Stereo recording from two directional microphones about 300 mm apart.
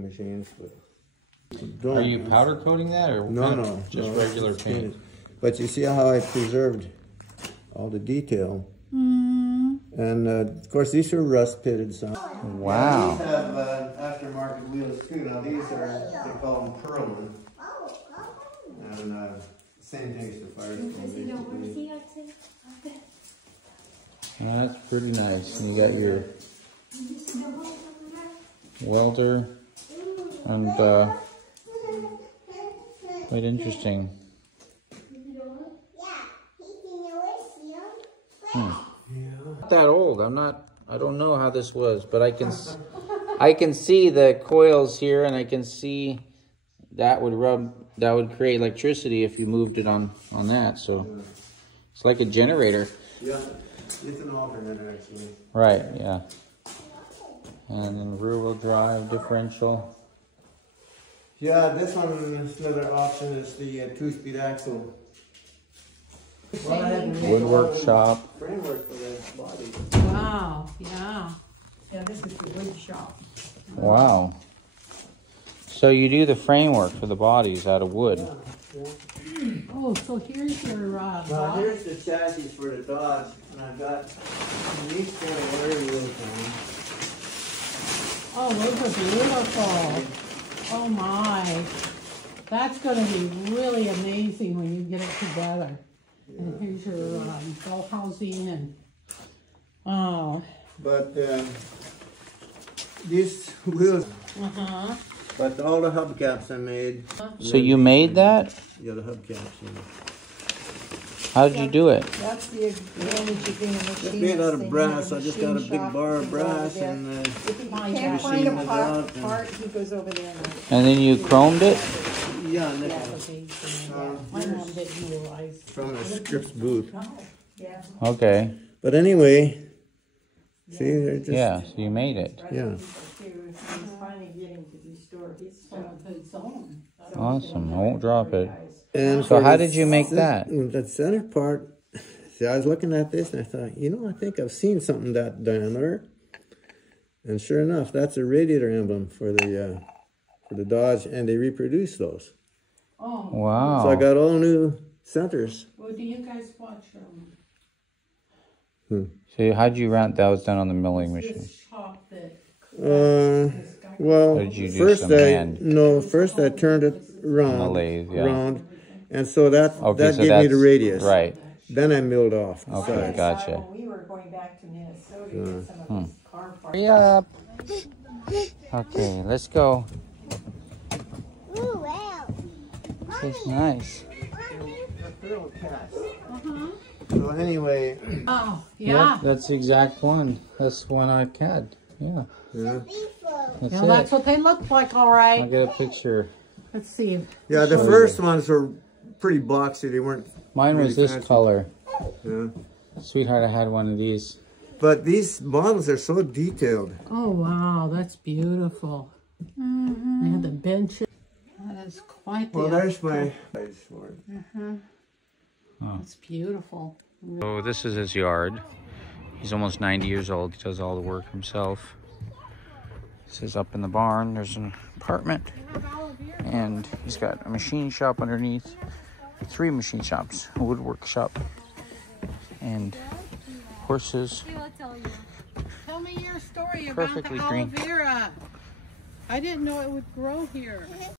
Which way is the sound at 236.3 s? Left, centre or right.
Left.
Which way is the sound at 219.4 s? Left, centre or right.
Centre.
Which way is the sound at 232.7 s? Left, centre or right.
Centre.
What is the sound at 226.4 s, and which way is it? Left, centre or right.
Speech, centre.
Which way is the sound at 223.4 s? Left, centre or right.
Centre.